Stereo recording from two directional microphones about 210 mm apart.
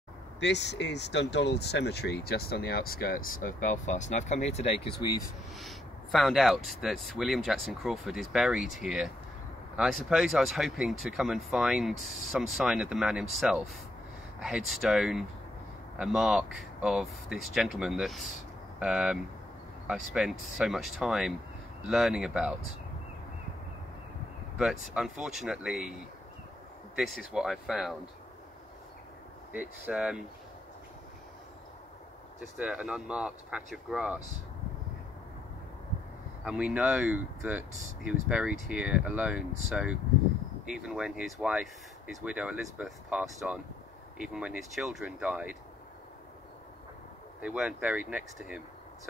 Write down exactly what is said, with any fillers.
This is Dundonald Cemetery, just on the outskirts of Belfast, and I've come here today because we've found out that William Jackson Crawford is buried here. I suppose I was hoping to come and find some sign of the man himself, a headstone, a mark of this gentleman that um, I've spent so much time learning about. But unfortunately, this is what I found. It's um, just a, an unmarked patch of grass. And we know that he was buried here alone, so even when his wife, his widow Elizabeth, passed on, even when his children died, they weren't buried next to him.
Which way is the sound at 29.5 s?
5° right (ahead or behind).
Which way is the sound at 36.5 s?
5° right (ahead or behind).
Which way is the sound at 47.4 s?
5° right (ahead or behind).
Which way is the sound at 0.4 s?
55° left (ahead or behind).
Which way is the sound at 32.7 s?
5° right (ahead or behind).